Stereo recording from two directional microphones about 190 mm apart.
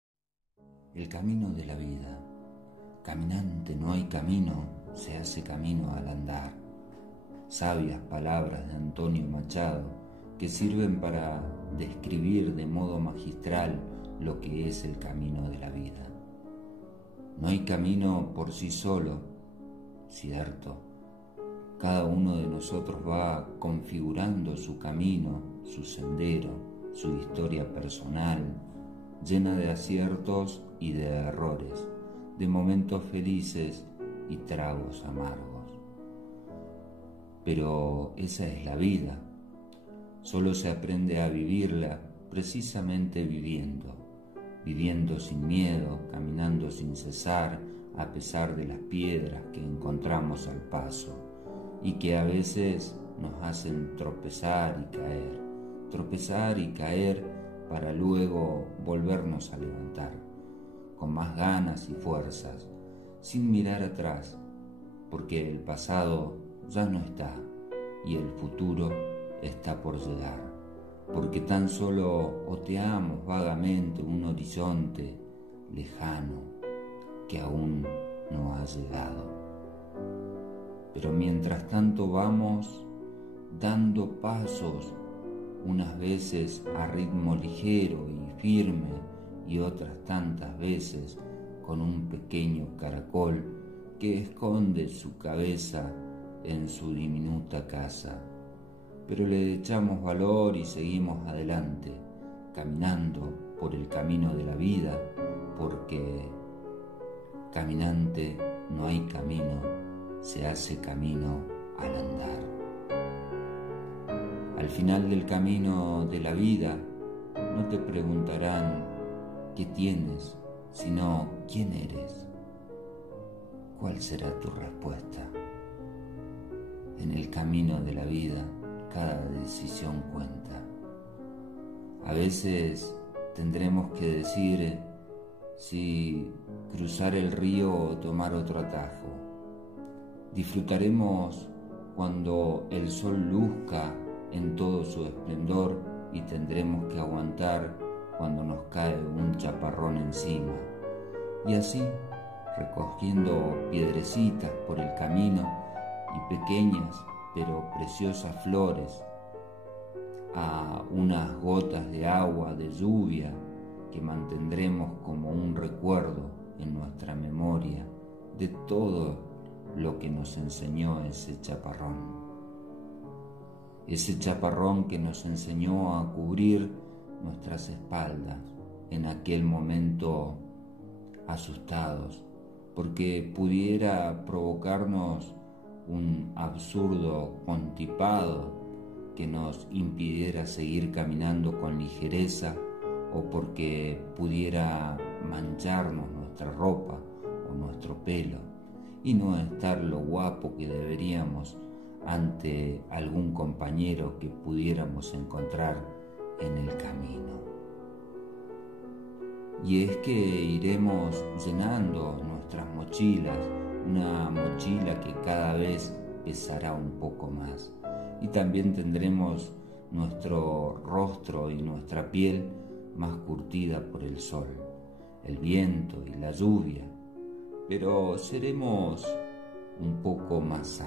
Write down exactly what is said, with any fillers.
El camino de la vida. Caminante no hay camino, se hace camino al andar. Sabias palabras de Antonio Machado que sirven para describir de modo magistral lo que es el camino de la vida. No hay camino por sí solo, cierto. Cada uno de nosotros va configurando su camino, su sendero, su historia personal, llena de aciertos y de errores, de momentos felices y tragos amargos. Pero esa es la vida. Solo se aprende a vivirla precisamente viviendo, viviendo sin miedo, caminando sin cesar, a pesar de las piedras que encontramos al paso y que a veces nos hacen tropezar y caer, tropezar y caer para luego volvernos a levantar, con más ganas y fuerzas, sin mirar atrás, porque el pasado ya no está y el futuro está por llegar, porque tan solo oteamos vagamente un horizonte lejano que aún no ha llegado. Pero mientras tanto vamos dando pasos, unas veces a ritmo ligero y firme y otras tantas veces con un pequeño caracol que esconde su cabeza en su diminuta casa. Pero le echamos valor y seguimos adelante, caminando por el camino de la vida, porque caminante no hay camino, se hace camino al andar. Al final del camino de la vida no te preguntarán qué tienes, sino quién eres. ¿Cuál será tu respuesta? En el camino de la vida cada decisión cuenta. A veces tendremos que decir si cruzar el río o tomar otro atajo. Disfrutaremos cuando el sol luzca en todo su esplendor y tendremos que aguantar cuando nos cae un chaparrón encima. Y así, recogiendo piedrecitas por el camino y pequeñas pero preciosas flores, a unas gotas de agua de lluvia que mantendremos como un recuerdo en nuestra memoria de todo lo que nos enseñó ese chaparrón. Ese chaparrón que nos enseñó a cubrir nuestras espaldas en aquel momento asustados, porque pudiera provocarnos un absurdo constipado que nos impidiera seguir caminando con ligereza, o porque pudiera mancharnos nuestra ropa o nuestro pelo y no estar lo guapo que deberíamos ante algún compañero que pudiéramos encontrar en el camino. Y es que iremos llenando nuestras mochilas, una mochila que cada vez pesará un poco más, y también tendremos nuestro rostro y nuestra piel más curtida por el sol, el viento y la lluvia, pero seremos un poco más sanos.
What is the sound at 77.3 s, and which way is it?
Speech, 35° right (ahead or behind).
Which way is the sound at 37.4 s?
35° right (ahead or behind).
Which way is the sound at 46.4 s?
35° right (ahead or behind).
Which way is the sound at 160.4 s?
35° right (ahead or behind).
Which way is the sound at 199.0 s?
35° right (ahead or behind).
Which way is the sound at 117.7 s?
35° right (ahead or behind).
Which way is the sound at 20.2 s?
35° right (ahead or behind).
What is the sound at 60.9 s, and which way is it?
Speech, 35° right (ahead or behind).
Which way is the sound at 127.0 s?
35° right (ahead or behind).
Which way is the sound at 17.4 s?
35° right (ahead or behind).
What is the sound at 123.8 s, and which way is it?
Speech, 35° right (ahead or behind).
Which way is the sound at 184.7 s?
35° right (ahead or behind).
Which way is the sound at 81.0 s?
35° right (ahead or behind).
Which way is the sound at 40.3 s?
35° right (ahead or behind).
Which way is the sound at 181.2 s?
35° right (ahead or behind).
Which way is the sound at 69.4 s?
35° right (ahead or behind).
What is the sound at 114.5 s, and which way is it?
Speech, 35° right (ahead or behind).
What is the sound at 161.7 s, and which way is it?
Speech, 35° right (ahead or behind).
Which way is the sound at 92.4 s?
35° right (ahead or behind).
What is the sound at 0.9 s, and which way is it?
Speech, 35° right (ahead or behind).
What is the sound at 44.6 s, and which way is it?
Speech, 35° right (ahead or behind).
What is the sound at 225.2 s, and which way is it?
Speech, 35° right (ahead or behind).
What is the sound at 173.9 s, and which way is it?
Speech, 35° right (ahead or behind).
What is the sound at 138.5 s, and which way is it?
Music, 35° right (ahead or behind).